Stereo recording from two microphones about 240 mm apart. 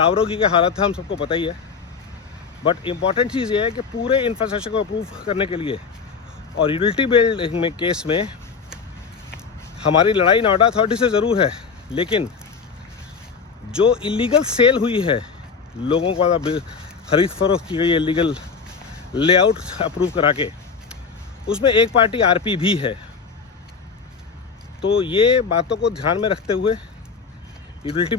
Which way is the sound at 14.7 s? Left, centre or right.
Left.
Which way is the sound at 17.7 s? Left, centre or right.
Left.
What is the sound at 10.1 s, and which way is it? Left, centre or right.
Speech, left.